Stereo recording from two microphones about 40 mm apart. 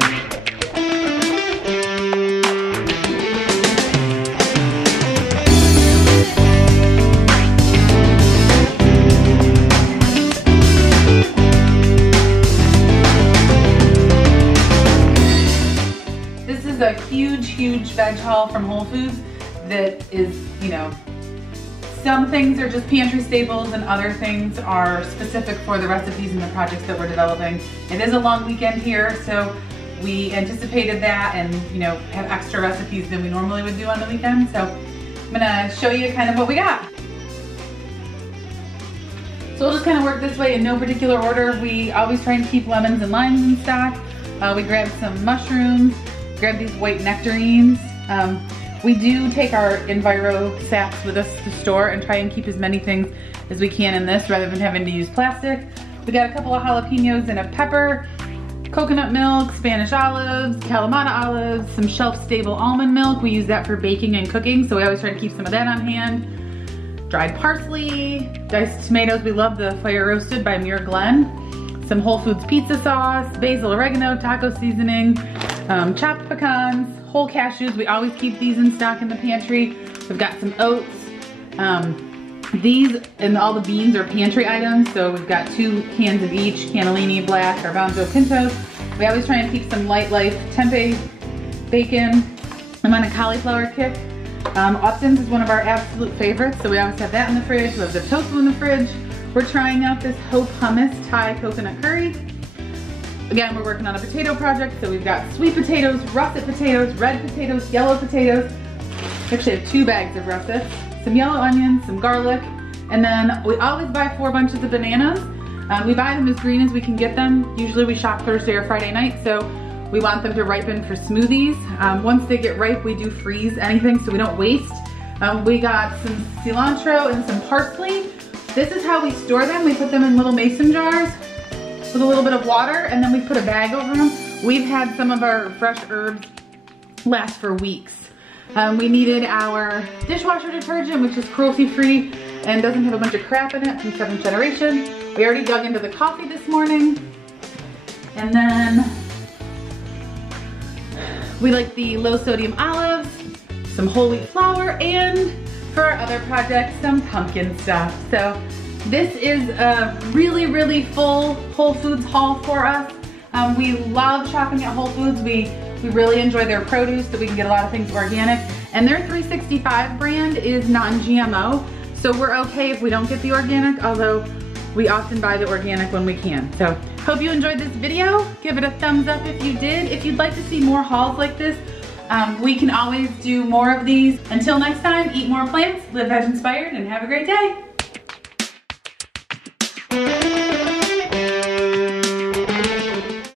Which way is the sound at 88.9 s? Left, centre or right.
Right.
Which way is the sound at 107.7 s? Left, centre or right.
Right.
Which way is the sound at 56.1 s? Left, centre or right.
Centre.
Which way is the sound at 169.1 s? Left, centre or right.
Right.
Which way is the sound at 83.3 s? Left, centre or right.
Centre.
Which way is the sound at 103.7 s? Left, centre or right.
Right.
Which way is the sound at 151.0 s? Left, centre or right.
Right.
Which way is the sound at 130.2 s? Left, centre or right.
Right.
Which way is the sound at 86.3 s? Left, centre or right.
Right.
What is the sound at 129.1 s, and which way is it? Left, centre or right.
Music, right.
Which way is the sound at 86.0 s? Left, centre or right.
Centre.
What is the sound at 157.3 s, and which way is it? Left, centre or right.
Speech, right.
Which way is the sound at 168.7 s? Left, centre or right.
Right.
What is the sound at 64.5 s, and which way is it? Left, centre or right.
Speech, right.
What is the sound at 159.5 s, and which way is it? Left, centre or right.
Music, right.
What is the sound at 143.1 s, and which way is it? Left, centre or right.
Speech, centre.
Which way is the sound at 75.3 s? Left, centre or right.
Right.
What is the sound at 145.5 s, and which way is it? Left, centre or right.
Speech, right.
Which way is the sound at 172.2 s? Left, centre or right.
Right.